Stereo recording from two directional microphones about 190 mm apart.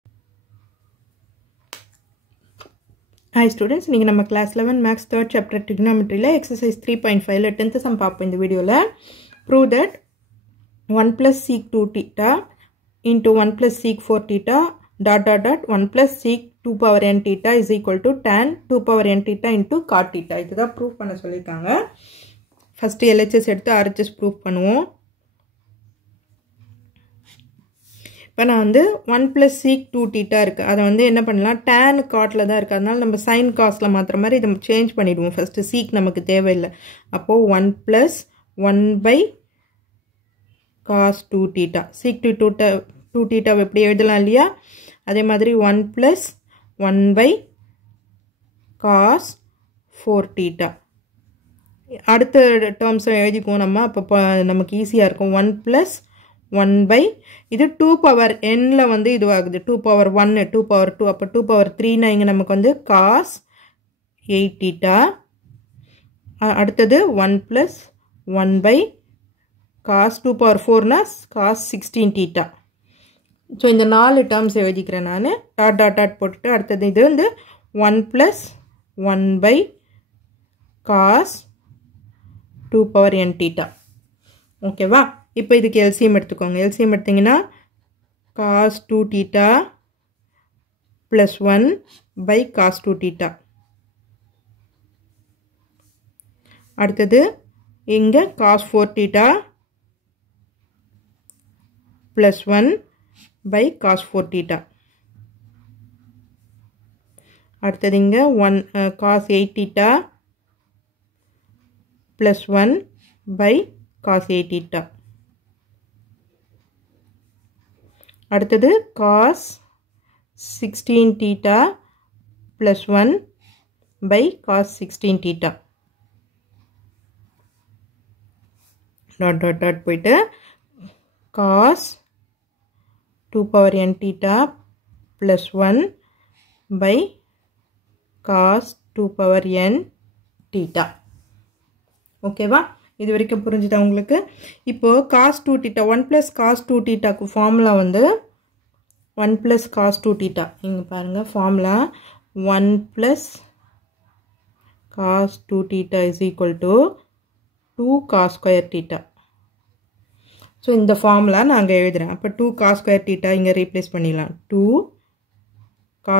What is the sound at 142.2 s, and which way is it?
Speech, 25° left (ahead or behind).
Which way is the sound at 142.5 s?
30° left (ahead or behind).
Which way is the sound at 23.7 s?
40° left (ahead or behind).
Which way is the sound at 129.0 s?
40° left (ahead or behind).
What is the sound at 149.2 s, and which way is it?
Speech, 35° left (ahead or behind).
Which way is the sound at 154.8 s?
35° left (ahead or behind).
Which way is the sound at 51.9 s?
40° left (ahead or behind).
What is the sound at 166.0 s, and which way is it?
Speech, 40° left (ahead or behind).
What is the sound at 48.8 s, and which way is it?
Speech, 40° left (ahead or behind).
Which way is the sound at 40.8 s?
45° left (ahead or behind).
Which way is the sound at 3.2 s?
30° left (ahead or behind).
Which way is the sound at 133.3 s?
35° left (ahead or behind).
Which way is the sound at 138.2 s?
35° left (ahead or behind).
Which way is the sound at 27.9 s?
40° left (ahead or behind).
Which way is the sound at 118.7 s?
35° left (ahead or behind).